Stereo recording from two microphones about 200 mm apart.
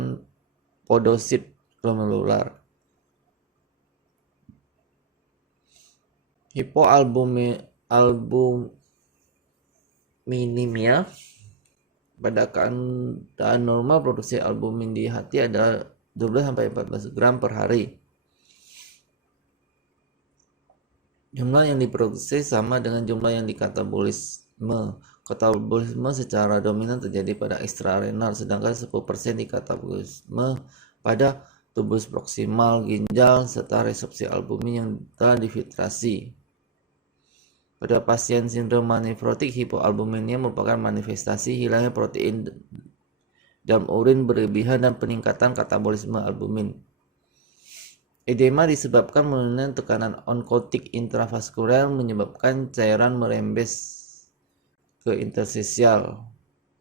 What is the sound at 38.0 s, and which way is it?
Speech, 50° right (ahead or behind).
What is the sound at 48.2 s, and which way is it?
Speech, 50° right (ahead or behind).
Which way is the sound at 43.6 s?
55° right (ahead or behind).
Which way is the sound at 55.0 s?
55° right (ahead or behind).